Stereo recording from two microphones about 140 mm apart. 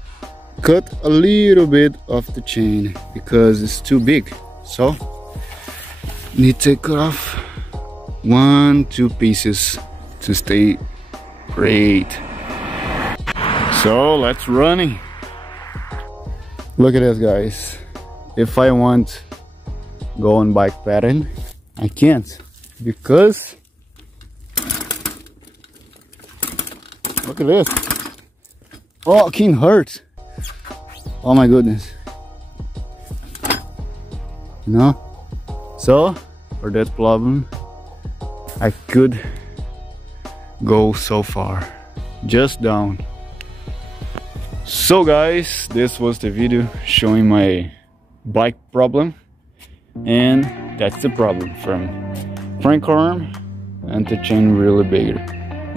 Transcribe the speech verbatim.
cut a little bit of the chain because it's too big. So need to cut off one, two pieces to stay great. So let's run. Look at this, guys. If I want go on bike pattern, I can't because look at this. Oh, it can hurt. Oh my goodness. You know? So for that problem I could go so far, just down. So guys, this was the video showing my bike problem, and that's the problem from Frank arm and the chain really bigger.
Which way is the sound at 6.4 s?
5° left (ahead or behind).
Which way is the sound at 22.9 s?
5° right (ahead or behind).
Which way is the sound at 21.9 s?
10° left (ahead or behind).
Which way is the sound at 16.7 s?
Centre (ahead or behind).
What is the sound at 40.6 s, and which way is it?
Speech, 15° left (ahead or behind).